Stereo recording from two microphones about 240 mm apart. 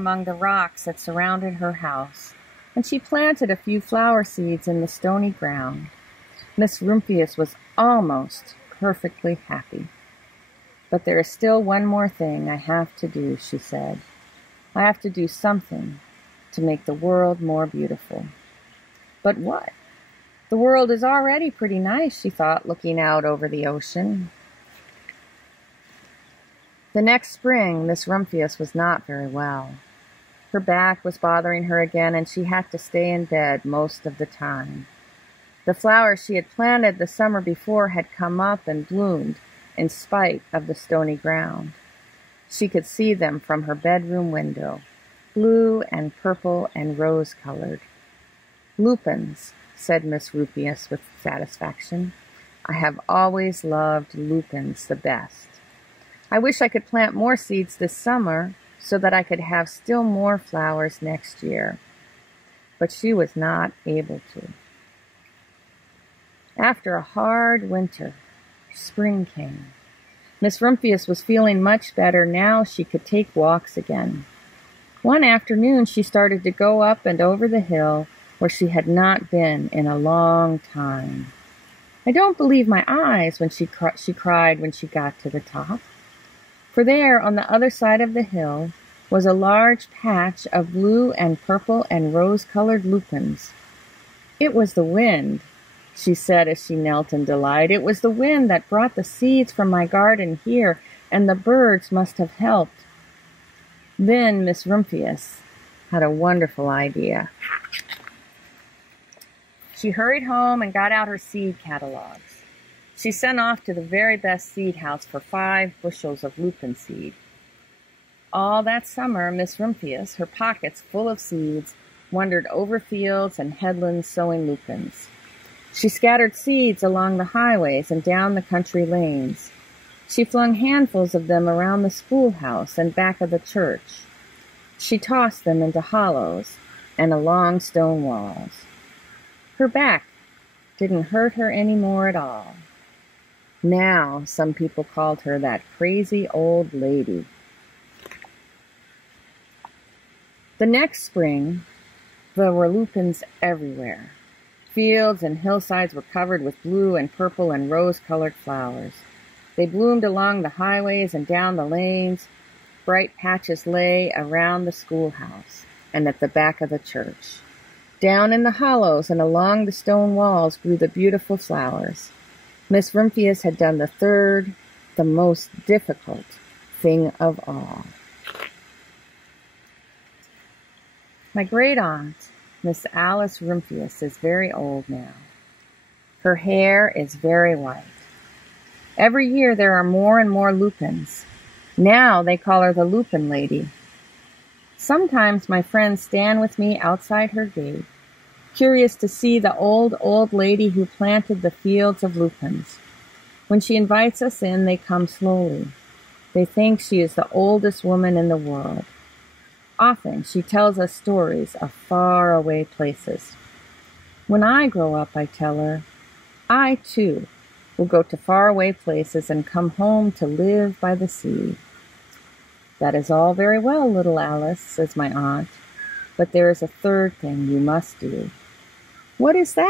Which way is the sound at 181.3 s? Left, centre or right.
Centre.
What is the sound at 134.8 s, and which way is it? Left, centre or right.
Speech, centre.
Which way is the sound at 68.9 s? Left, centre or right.
Centre.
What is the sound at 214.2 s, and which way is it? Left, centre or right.
A woman's voice, centre.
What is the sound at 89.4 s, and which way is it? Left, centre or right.
Speech, left.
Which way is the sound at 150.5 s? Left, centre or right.
Centre.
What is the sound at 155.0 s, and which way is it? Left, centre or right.
Speech, centre.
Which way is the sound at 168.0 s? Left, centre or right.
Left.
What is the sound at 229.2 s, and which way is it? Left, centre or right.
Speech, centre.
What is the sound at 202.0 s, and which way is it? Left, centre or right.
Speech, centre.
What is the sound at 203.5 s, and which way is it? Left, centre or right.
Speech, left.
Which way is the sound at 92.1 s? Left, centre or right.
Centre.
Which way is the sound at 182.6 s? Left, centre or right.
Centre.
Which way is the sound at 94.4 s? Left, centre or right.
Centre.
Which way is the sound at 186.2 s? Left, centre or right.
Centre.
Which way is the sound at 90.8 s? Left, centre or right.
Centre.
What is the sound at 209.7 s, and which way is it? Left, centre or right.
Speech, centre.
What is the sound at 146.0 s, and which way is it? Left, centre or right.
Speech, centre.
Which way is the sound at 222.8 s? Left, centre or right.
Centre.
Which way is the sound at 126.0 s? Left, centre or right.
Centre.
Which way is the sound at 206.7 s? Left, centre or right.
Left.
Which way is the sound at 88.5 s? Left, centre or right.
Centre.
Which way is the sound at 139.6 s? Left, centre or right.
Centre.